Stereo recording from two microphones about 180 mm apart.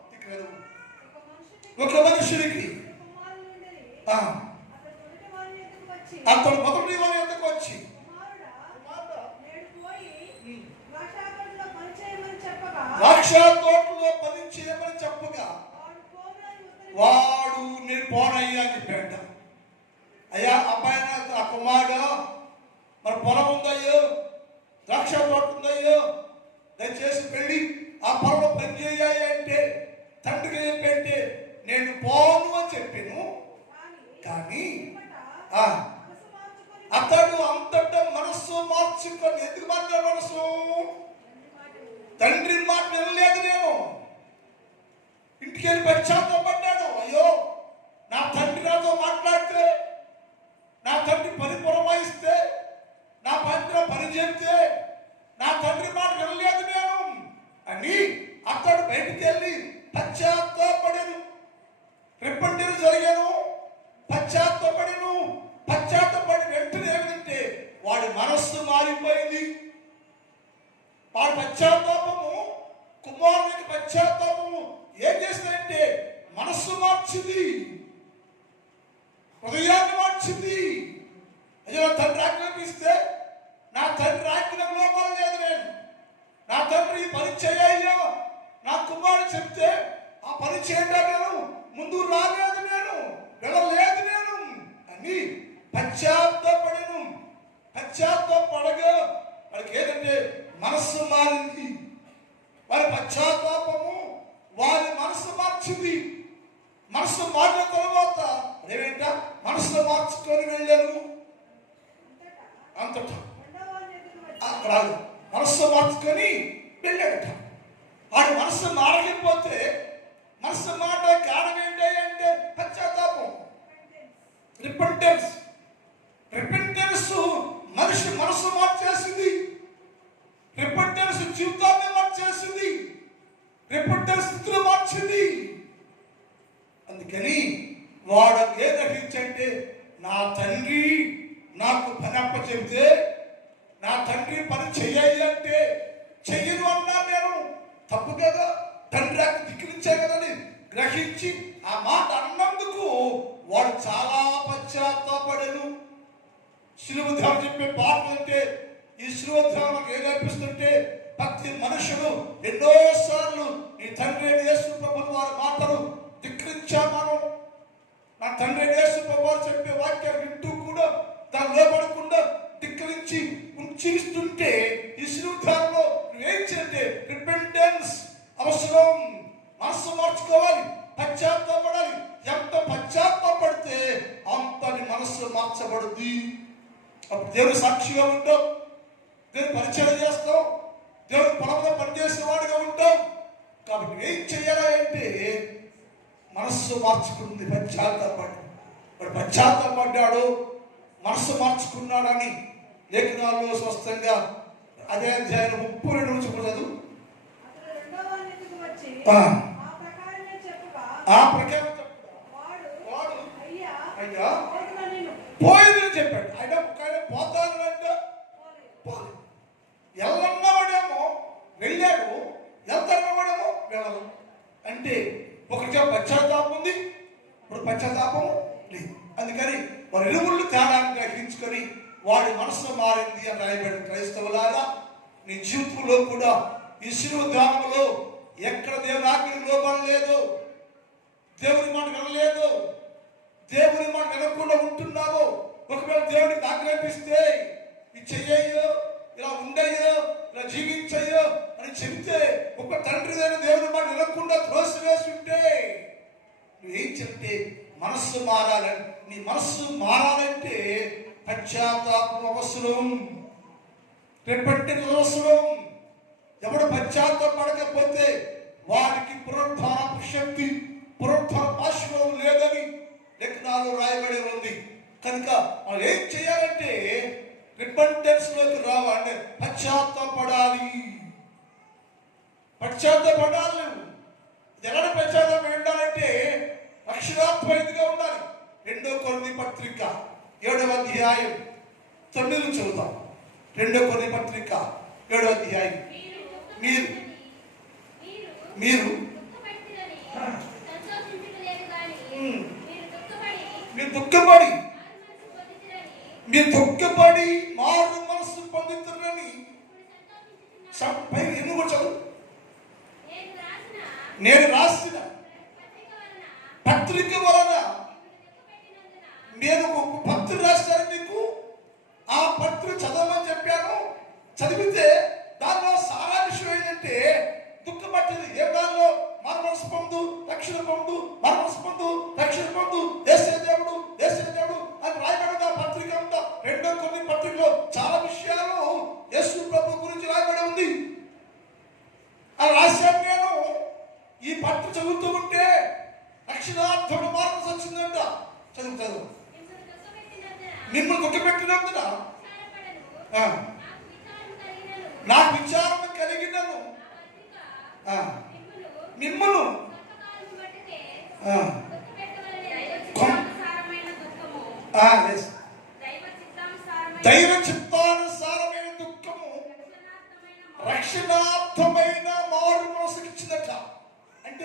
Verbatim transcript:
ఒక మనుషునికి అతడు మొదటి వారి వద్దకు వచ్చి ద్రాక్ష తోటలో పని చేయమని చెప్పగా వాడు నేను పోనయ్యా అని చెప్పాడు. అయ్యా అబ్బాయి ఆ కుమారుడు మరి పొలం ఉందయ్యో, ద్రాక్ష తోట ఉందయ్యో, దయచేసి పెళ్ళి ఆ పొలంలో పని చేయాలి అంటే తండ్రికి చెప్పంటే నేను పోను అని చెప్పాను. కానీ అతడు అంతటా మనస్సు మార్చుకొని, ఎందుకు మాట్లాడు మనసు? తండ్రి మాట వినలేదు. నేను ఇంటికి వెళ్ళి పశ్చాత్తాపడ్డాడు. అయ్యో నా తండ్రి నాతో మాట్లాడితే, నా తండ్రి పని పురమాయిస్తే, నా తండ్రి పని చెప్తే నా తండ్రి మాట వినలేదు నేను అని అతడు బయటికి వెళ్ళి పశ్చాత్తాపడను. రిపెంటెన్స్ జరిగాను, పశ్చాత్తాపడను. పశ్చాత్తాపడి వెంటనే ఏమిటంటే వాడి మనస్సు మారిపోయింది. వాడి పశ్చాత్తాపము, కుమారునికి పశ్చాత్తాపము ఏం చేసిందంటే మనస్సు మార్చింది, హృదయాన్ని మార్చింది. అయ్యో తండ్రి ఆజ్ఞాపిస్తే నా తండ్రి ఆజ్ఞకు లోపం లేదు, నేను నా తండ్రి పని చేయ్యో నా కుమారుడు చెప్తే ఆ పని చేయడానికి ముందు రాలేదు, నేను వెళ్ళలేదు నేను అని పశ్చాత్తాపడను. పశ్చాత్తాపడగా వాడికి ఏంటంటే మనస్సు మారింది. వారి పశ్చాత్తాపము వారి మనస్సు మార్చింది. మనస్సు మారిన తర్వాత ఏమేంట మనస్సు మార్చుకొని వెళ్ళాను. అంతటా అక్కడ మనస్సు మార్చుకొని వెళ్ళాడట. వాడి మనస్సు మారకపోతే మనస్సు మాట కారణం ఏంటి అంటే పశ్చాత్తాపం, రిపెంటెన్స్. రిపెంటెన్స్ మనిషి మనస్సు మార్చేసింది. రిపెంటెన్స్ జీవితాన్ని మార్చేసింది. రిపెంటెన్స్ స్థితిని మార్చింది. అందుకని వాడు ఏ గ్రహించంటే నా తండ్రి నాకు పని అప్ప చెబితే, నా తండ్రి పని చెయ్యాలి అంటే చెయ్యను అన్నా నేను తప్పు కదా, తండ్రి నాకు దిక్కునిచ్చా కదని గ్రహించి ఆ మాట అన్నందుకు వాడు చాలా పశ్చాత్తాపడను. శిలువ ధ్యానం చెప్పే పాట అంటే ఈ శిలువ ధ్యానం ఏం నేర్పిస్తుంటే ప్రతి మనుషుడు ఎన్నోసార్లు నీ తండ్రి యేసు ప్రభువు వారి మాటలు ధిక్కరించాను. నా తండ్రి యేసు ప్రభువు చెప్పే వాక్యం వింటూ కూడా దాన్ని లోపడకుండా ధిక్కరించి ఉంచిస్తుంటే ఈ శిలువ ధ్యానంలో నువ్వేం చేయంటే రిపెంటెన్స్ అవసరం. మనస్సు మార్చుకోవాలి, పశ్చాత్తాపడాలి. ఎంత పశ్చాత్తాపడితే అంత నీ మనస్సు మార్చబడుద్ది. అప్పుడు దేవుని సాక్షిగా ఉంటావు, దేవుని పరిచయం చేస్తావు, దేవుని పొలంలో పనిచేసేవాడుగా ఉంటావు. కాబట్టి ఏం చేయాలి అంటే మనస్సు మార్చుకుంది, పశ్చాత్తాపడి వాడు పశ్చాత్తాపడ్డాడు, మనస్సు మార్చుకున్నాడని లేఖనాల్లో స్పష్టంగా అదే అధ్యాయం ముప్పై రెండు నుంచి చదువు. ఆ ప్రకారం వాడు అయ్యా పోయిందని చెప్పాడు. ఆయన పోతాను అంటే పోలేదు. ఎల్లన్నవాడేమో వెళ్ళాడు, వెళ్తానవాడేమో వెళ్ళదు. అంటే ఒకటి పశ్చాత్తాపం ఉంది, ఇప్పుడు పశ్చాత్తాపము లేదు. అందుకని వారి ఇరువుళ్ళు తేడాన్ని గ్రహించుకొని వాడి మనసు మారింది అని రాయబడి. క్రైస్తవులారా, నీ జీవితంలో కూడా ఈ శిలువ ధ్యానంలో ఎక్కడ దేవుని ఆజ్ఞకు లోబడలేదు, దేవుని మాట వినలేదు, దేవుని మాట వినకుండా ఉంటున్నావు. ఒకవేళ దేవుడికి ఆజ్ఞాపిస్తే ఇది చెయ్యో, ఇలా ఉండయ్యో, ఇలా జీవించయ్యో అని చెబితే ఒక తండ్రి దగ్గర దేవుని మాట వినకుండా త్రోసి వేసి ఉంటే నువ్వేం చెప్తే మనస్సు మారాలని. నీ మనస్సు మారాలంటే పశ్చాత్తాపం అవసరం, రిపెంటెన్స్ అవసరం. ఎవడు పశ్చాత్తాపడకపోతే వాడికి పునరుద్ధారపు శక్తి, పునరుద్ధారపు ఆశీర్వాదం లేదని లేఖనాలు రాయబడి ఉంది. కనుక మనం ఏం చేయాలంటే రిపెంటెన్స్ లోకి రావాలంటే పశ్చాత్తాపడాలి, పశ్చాత్తాపడాలి. ఎలాంటి పశ్చాత్తాపం ఉండాలంటే రక్షణాత్మకంగా ఉండాలి. రెండో కొరింథీ పత్రిక ఏడవ అధ్యాయం తొమ్మిది చదువుతాం. రెండో కొరింథీ పత్రిక ఏడవ అధ్యాయం. మీరు మీరు మీరు దుఃఖపడి మీరు దుఃఖపడి మారు మనసు పొందుతారని ఎందుకు చదువు. నేను రాసిన పత్రిక వలన నేను ఒక పత్రిక రాశాను మీకు, ఆ పత్రిక చదవమని చెప్పాను. చదివితే దానిలో సారాంశం ఏంటంటే దుఃఖపట్టింది. ఏ దానిలో మన మనసు పొందు, రక్షణ పొందు, మన మనసు పొందు, రక్షణ పొందు, దేశ దేవుడు, దేశ దేవుడు అని రాయబడి ఆ పత్రిక ఉందా. రెండో కొన్ని పత్రికలో చాలా విషయాలు యేసు ప్రభు గురించి రాయబడి ఉంది. అది రాశాను నేను. ఈ పత్రిక చదువుతూ ఉంటే రక్షణార్థుడు మార్పు వచ్చిందంట. చదువు చదువు మిమ్మల్ని దుఃఖపెట్టినందున నాకు విచారణ కలిగినను మిమ్మల్ని దైవ చిత్తానుసారమైన దుఃఖము రక్షణార్థమైన మారు మనసుకి ఇచ్చిందట.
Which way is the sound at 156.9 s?
40° left (ahead or behind).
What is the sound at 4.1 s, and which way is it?
A man's voice, 40° left (ahead or behind).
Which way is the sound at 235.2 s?
40° left (ahead or behind).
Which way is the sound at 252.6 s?
40° left (ahead or behind).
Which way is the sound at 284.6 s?
40° left (ahead or behind).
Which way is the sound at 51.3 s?
40° left (ahead or behind).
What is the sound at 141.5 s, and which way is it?
Speech, 40° left (ahead or behind).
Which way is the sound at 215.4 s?
40° left (ahead or behind).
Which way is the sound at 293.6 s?
40° left (ahead or behind).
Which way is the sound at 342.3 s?
40° left (ahead or behind).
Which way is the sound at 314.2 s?
40° left (ahead or behind).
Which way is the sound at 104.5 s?
40° left (ahead or behind).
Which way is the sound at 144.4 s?
40° left (ahead or behind).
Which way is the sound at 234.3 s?
40° left (ahead or behind).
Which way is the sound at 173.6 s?
40° left (ahead or behind).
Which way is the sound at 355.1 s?
40° left (ahead or behind).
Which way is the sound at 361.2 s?
40° left (ahead or behind).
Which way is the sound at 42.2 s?
40° left (ahead or behind).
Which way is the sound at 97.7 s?
40° left (ahead or behind).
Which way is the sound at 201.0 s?
40° left (ahead or behind).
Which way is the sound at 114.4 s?
40° left (ahead or behind).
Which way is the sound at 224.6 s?
40° left (ahead or behind).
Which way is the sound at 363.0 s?
40° left (ahead or behind).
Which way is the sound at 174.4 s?
40° left (ahead or behind).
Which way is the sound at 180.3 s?
40° left (ahead or behind).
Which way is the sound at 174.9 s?
40° left (ahead or behind).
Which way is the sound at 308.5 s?
40° left (ahead or behind).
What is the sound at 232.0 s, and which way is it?
A man's voice, 40° left (ahead or behind).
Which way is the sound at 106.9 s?
40° left (ahead or behind).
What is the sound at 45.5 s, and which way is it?
Speech, 40° left (ahead or behind).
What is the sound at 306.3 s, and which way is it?
Speech, 40° left (ahead or behind).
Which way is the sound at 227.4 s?
40° left (ahead or behind).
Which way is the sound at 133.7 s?
40° left (ahead or behind).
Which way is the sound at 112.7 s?
40° left (ahead or behind).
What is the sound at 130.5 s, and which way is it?
Speech, 40° left (ahead or behind).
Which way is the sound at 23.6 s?
40° left (ahead or behind).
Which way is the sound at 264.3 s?
40° left (ahead or behind).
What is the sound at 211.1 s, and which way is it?
A man's voice, 40° left (ahead or behind).